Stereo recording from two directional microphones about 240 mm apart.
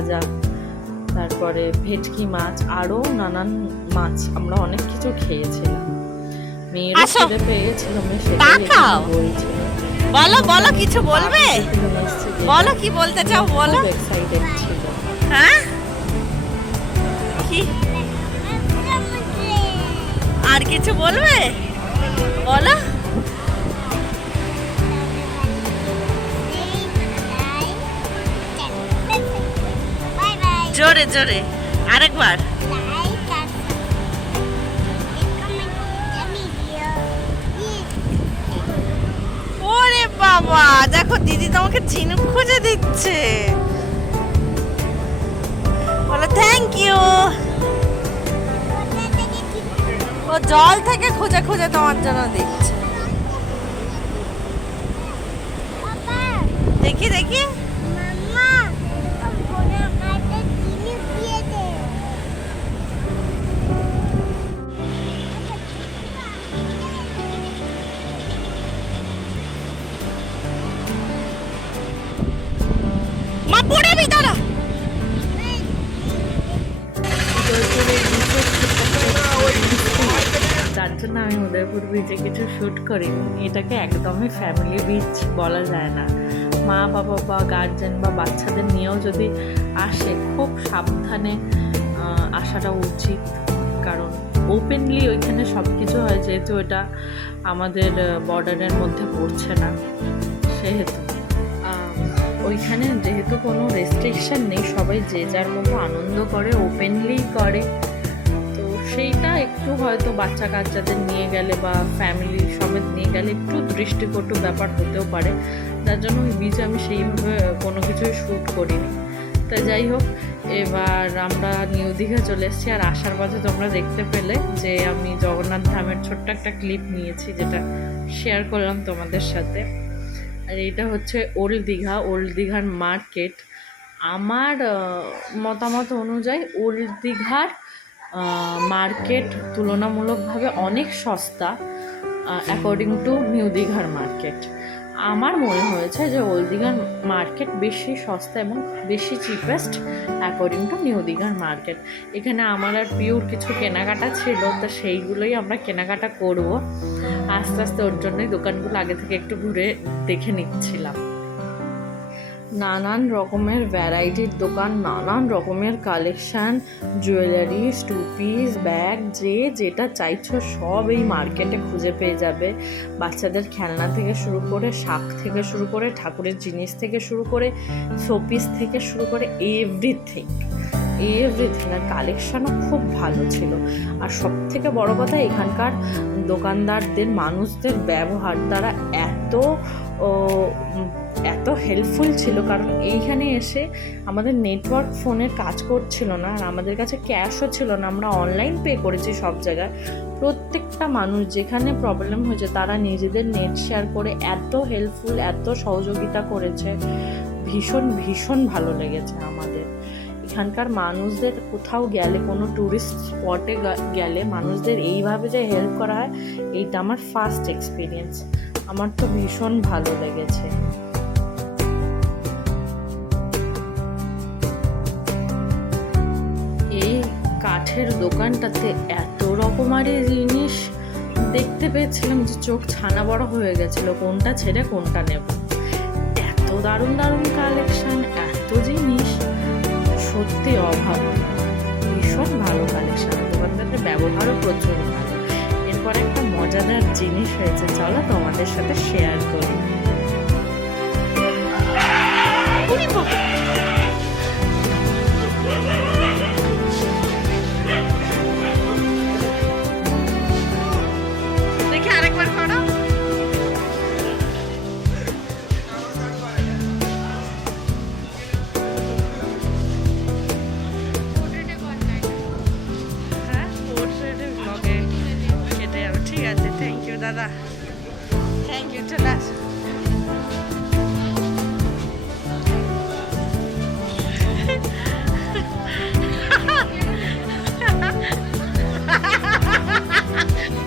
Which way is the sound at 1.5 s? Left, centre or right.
Centre.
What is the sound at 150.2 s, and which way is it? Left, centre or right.
Music, centre.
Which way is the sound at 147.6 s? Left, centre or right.
Centre.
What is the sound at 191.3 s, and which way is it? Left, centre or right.
Speech, centre.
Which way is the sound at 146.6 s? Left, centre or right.
Left.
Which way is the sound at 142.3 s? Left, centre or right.
Centre.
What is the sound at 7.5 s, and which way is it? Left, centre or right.
Speech, centre.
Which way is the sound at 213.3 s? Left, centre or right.
Centre.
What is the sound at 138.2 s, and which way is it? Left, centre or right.
Music, centre.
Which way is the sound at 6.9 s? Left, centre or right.
Centre.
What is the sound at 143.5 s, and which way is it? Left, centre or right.
Music, centre.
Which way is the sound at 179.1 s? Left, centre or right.
Centre.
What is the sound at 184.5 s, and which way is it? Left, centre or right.
Speech, centre.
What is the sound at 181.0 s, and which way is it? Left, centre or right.
Speech, centre.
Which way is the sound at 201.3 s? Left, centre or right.
Centre.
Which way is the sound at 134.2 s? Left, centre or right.
Centre.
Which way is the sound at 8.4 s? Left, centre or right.
Centre.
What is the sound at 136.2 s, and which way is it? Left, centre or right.
Speech, centre.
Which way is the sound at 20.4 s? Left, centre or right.
Centre.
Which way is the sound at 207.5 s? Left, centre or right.
Centre.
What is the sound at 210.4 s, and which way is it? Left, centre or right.
Speech, centre.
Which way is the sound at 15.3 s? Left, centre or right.
Centre.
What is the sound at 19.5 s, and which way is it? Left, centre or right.
Music, centre.